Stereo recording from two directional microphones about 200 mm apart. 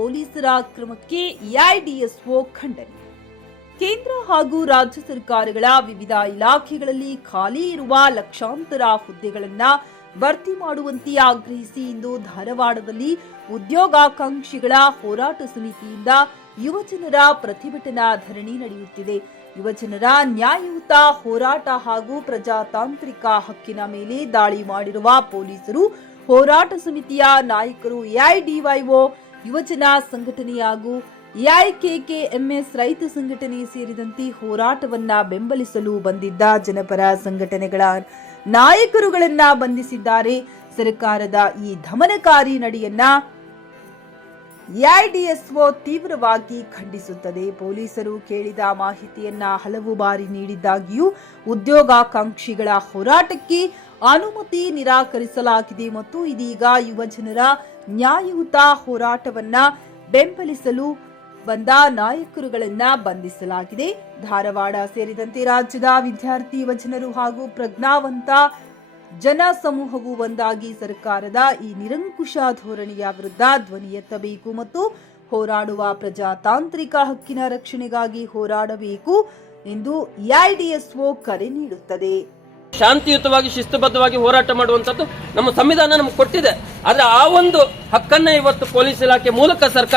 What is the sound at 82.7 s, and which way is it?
A man's voice, 5° right (ahead or behind).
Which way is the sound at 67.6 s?
15° left (ahead or behind).